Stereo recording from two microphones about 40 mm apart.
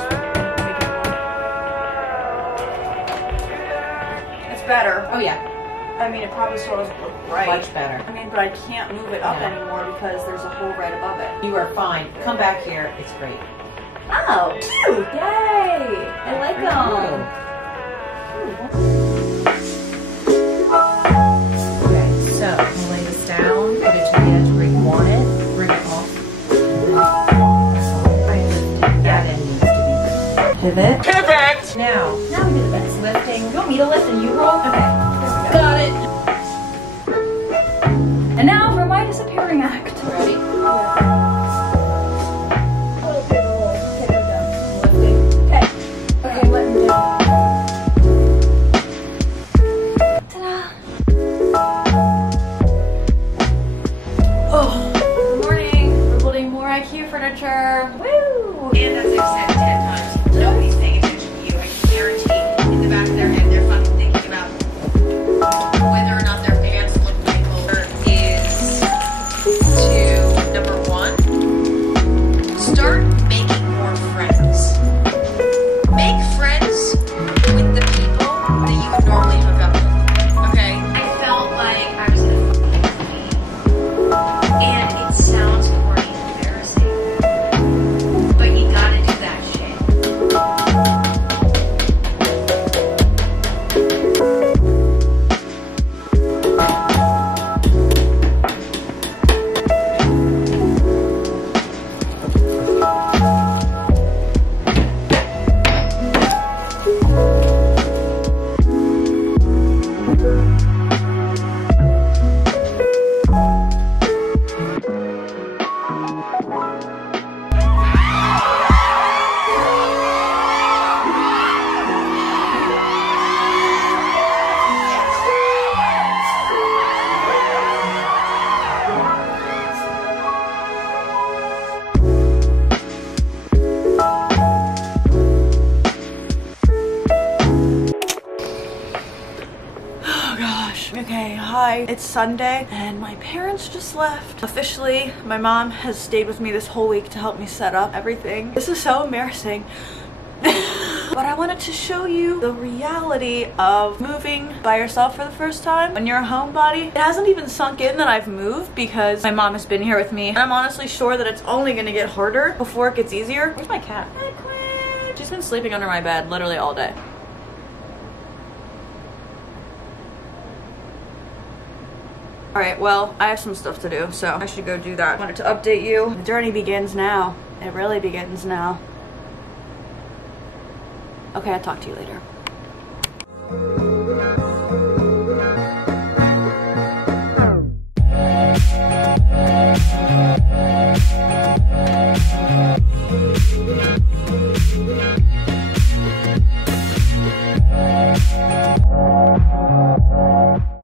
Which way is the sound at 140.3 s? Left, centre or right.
Centre.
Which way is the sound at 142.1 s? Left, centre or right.
Centre.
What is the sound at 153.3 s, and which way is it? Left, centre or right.
A woman's voice, centre.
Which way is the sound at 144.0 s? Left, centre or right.
Centre.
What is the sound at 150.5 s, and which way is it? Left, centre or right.
Chuckle, centre.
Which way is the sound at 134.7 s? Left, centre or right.
Centre.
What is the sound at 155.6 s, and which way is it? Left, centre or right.
A woman's voice, right.